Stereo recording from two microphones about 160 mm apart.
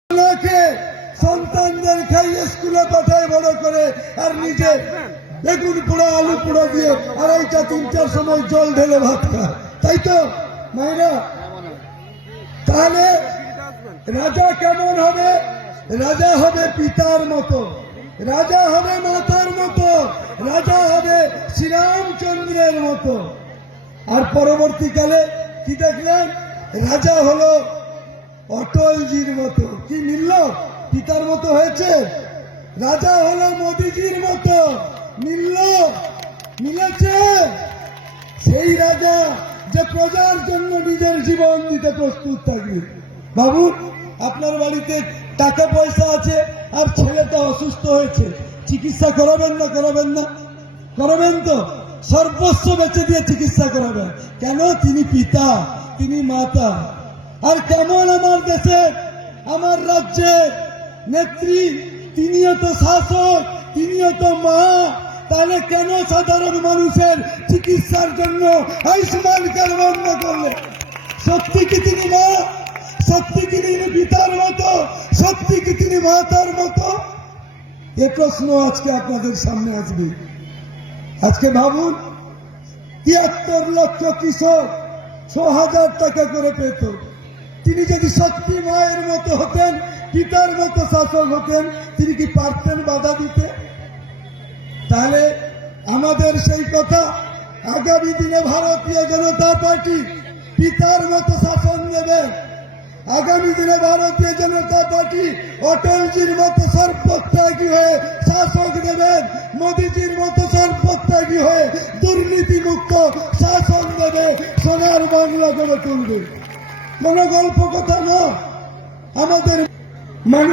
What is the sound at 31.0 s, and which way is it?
Music, 30° right (ahead or behind).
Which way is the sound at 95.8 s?
30° right (ahead or behind).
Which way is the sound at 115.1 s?
30° right (ahead or behind).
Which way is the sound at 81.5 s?
30° right (ahead or behind).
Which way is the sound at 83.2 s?
55° right (ahead or behind).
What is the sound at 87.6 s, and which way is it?
A man's voice, 30° right (ahead or behind).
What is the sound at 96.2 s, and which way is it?
Music, 30° right (ahead or behind).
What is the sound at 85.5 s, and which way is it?
Music, 25° right (ahead or behind).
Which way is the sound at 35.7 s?
25° right (ahead or behind).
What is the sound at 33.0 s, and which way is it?
Music, 30° right (ahead or behind).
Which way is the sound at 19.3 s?
35° right (ahead or behind).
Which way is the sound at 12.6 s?
35° right (ahead or behind).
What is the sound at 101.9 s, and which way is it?
Speech, 30° right (ahead or behind).